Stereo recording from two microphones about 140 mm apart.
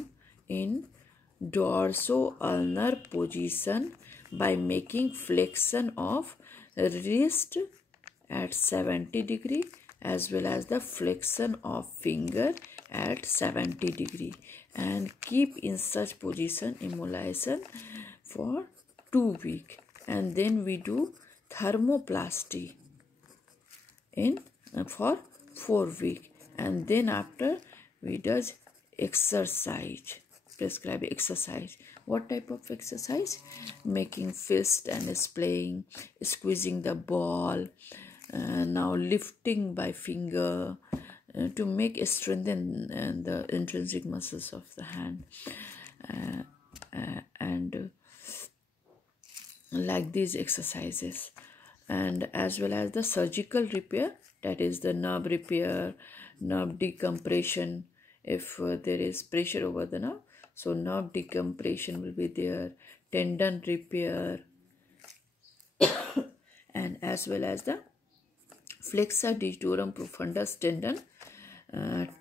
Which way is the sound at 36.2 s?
15° left (ahead or behind).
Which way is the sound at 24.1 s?
15° left (ahead or behind).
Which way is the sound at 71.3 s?
20° left (ahead or behind).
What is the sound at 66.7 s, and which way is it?
Speech, 20° left (ahead or behind).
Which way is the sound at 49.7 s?
15° left (ahead or behind).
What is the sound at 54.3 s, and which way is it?
Speech, 15° left (ahead or behind).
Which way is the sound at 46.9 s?
15° left (ahead or behind).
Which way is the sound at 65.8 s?
Centre (ahead or behind).